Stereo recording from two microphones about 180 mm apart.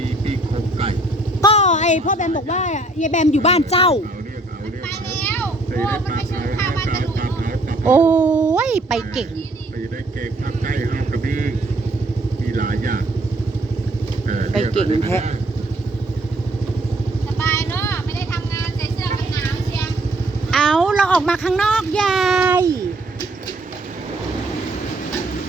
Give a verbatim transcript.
ปีกอกไก่ก็ไอพ่อแบมบอกว่ายายแบมอยู่บ้านเจ้ามันไปแล้วโอ้มันไปซื้อข้าวบ้านตะลุยโอ้ยไปเก่งไปได้เก่งภาคใต้ห้าวกระบี่มีหลายอย่างไปเก่งแท้สบายเนาะไม่ได้ทำงานใส่เสื้อกันหนาวเชียงเอาเราออกมาข้างนอกยาย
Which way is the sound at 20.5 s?
Centre (ahead or behind).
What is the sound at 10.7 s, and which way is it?
Speech, 50° right (ahead or behind).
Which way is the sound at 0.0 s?
35° right (ahead or behind).